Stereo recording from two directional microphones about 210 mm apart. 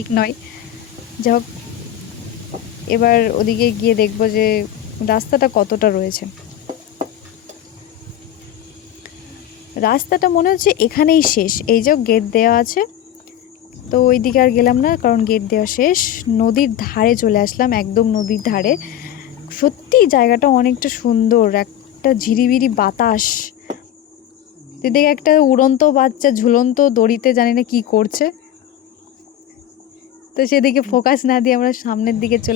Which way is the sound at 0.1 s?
45° left (ahead or behind).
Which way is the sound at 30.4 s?
45° left (ahead or behind).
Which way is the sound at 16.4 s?
40° left (ahead or behind).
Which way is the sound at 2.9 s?
45° left (ahead or behind).